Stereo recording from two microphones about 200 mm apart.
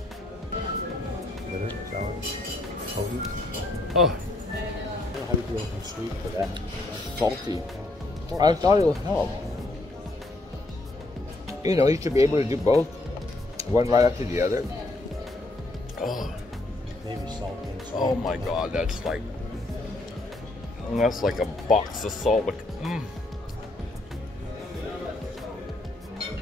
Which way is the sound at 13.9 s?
15° right (ahead or behind).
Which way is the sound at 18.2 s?
Centre (ahead or behind).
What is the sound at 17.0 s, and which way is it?
Speech, 20° right (ahead or behind).